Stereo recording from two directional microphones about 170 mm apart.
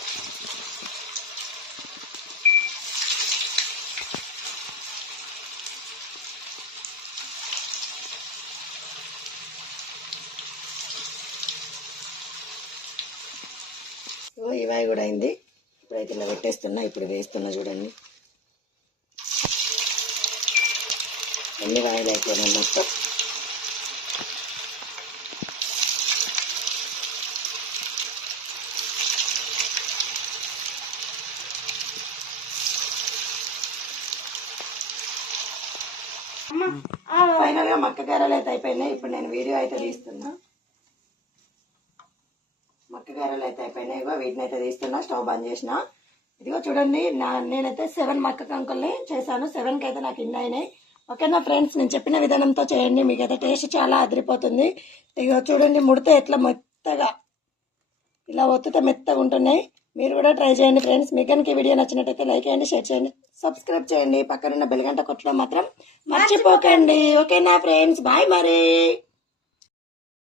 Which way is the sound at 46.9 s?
10° left (ahead or behind).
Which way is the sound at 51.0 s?
15° left (ahead or behind).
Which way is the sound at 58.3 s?
40° left (ahead or behind).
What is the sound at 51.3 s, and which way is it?
Speech, 30° left (ahead or behind).